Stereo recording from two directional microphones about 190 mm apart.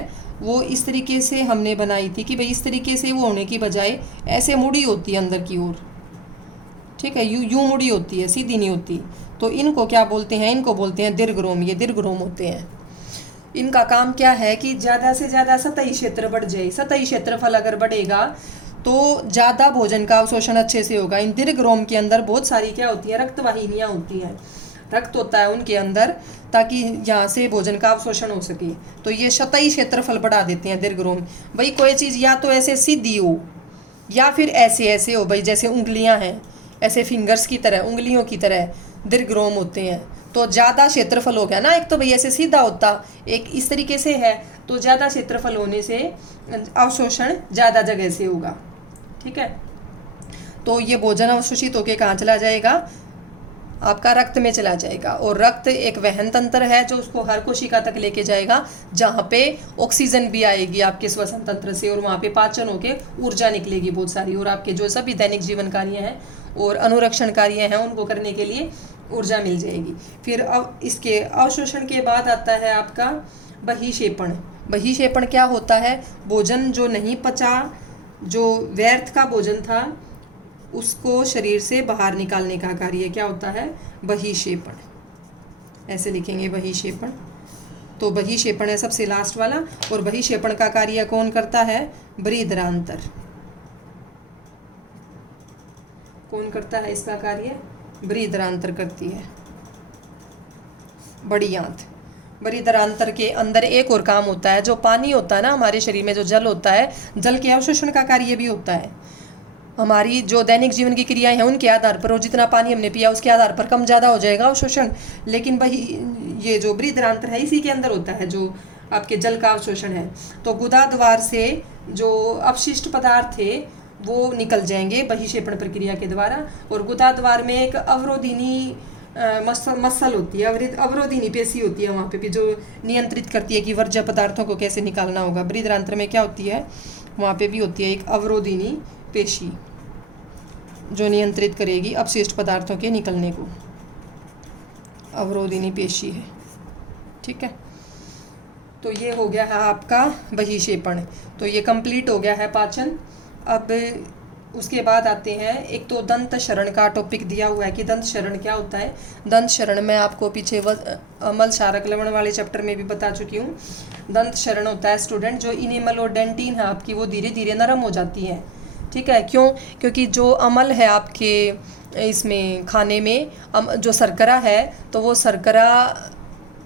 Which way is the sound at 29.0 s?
45° right (ahead or behind).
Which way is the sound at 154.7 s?
55° right (ahead or behind).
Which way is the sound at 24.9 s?
60° right (ahead or behind).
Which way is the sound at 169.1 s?
55° right (ahead or behind).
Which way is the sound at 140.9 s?
35° right (ahead or behind).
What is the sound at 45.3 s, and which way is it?
A woman's voice, 55° right (ahead or behind).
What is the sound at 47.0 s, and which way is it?
A woman's voice, 50° right (ahead or behind).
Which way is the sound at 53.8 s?
50° right (ahead or behind).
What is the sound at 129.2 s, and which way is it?
Speech, 55° right (ahead or behind).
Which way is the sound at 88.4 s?
45° right (ahead or behind).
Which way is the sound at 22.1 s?
40° right (ahead or behind).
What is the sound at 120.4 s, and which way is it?
A woman's voice, 50° right (ahead or behind).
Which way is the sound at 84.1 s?
45° right (ahead or behind).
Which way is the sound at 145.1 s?
40° right (ahead or behind).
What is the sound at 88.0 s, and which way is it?
A woman's voice, 40° right (ahead or behind).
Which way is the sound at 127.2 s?
60° right (ahead or behind).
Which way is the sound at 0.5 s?
30° right (ahead or behind).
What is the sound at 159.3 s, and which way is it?
A woman's voice, 50° right (ahead or behind).